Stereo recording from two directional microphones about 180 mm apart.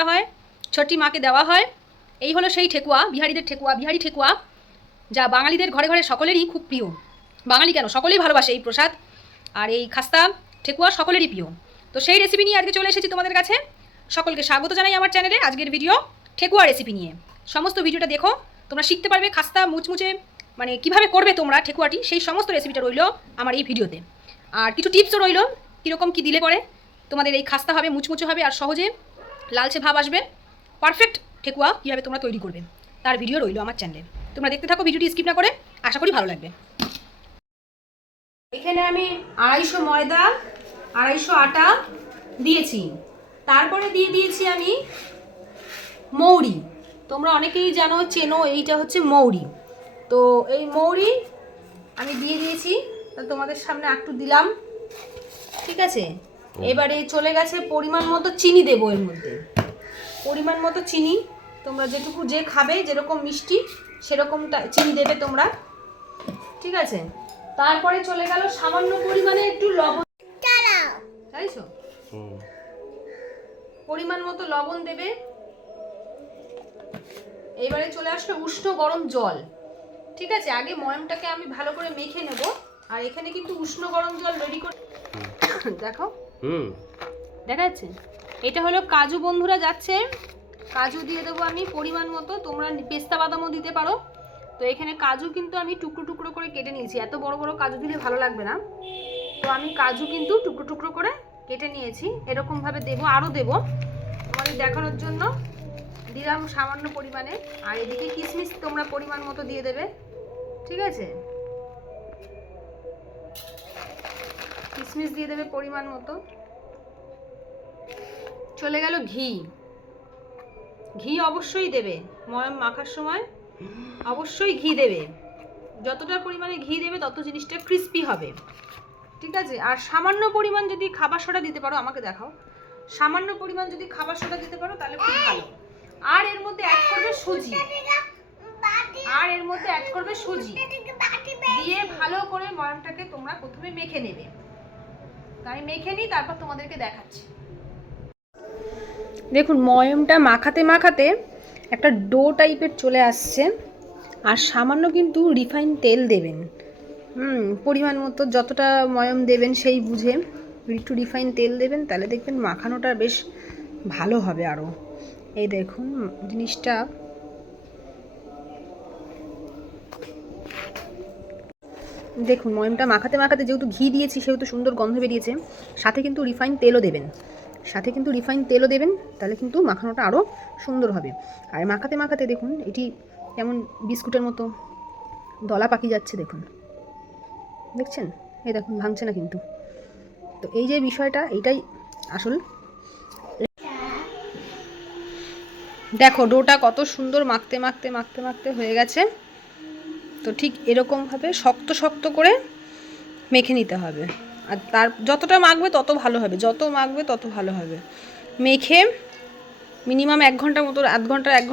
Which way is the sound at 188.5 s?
15° right (ahead or behind).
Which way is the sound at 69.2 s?
25° right (ahead or behind).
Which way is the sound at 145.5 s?
5° right (ahead or behind).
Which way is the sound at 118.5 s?
25° right (ahead or behind).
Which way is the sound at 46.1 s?
20° right (ahead or behind).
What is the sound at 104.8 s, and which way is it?
A woman's voice, 25° right (ahead or behind).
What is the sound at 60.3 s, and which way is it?
A woman's voice, 35° right (ahead or behind).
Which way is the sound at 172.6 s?
10° right (ahead or behind).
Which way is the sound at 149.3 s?
Centre (ahead or behind).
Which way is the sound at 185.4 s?
15° right (ahead or behind).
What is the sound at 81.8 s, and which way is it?
A woman's voice, 15° right (ahead or behind).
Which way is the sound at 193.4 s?
20° right (ahead or behind).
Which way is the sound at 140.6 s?
50° right (ahead or behind).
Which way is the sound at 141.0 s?
50° right (ahead or behind).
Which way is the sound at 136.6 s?
60° right (ahead or behind).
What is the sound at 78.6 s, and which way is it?
A woman's voice, 5° right (ahead or behind).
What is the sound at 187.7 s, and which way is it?
Speech, 15° right (ahead or behind).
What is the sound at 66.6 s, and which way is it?
A woman's voice, 10° right (ahead or behind).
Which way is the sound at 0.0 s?
5° right (ahead or behind).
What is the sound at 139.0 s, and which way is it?
A child's voice, 5° right (ahead or behind).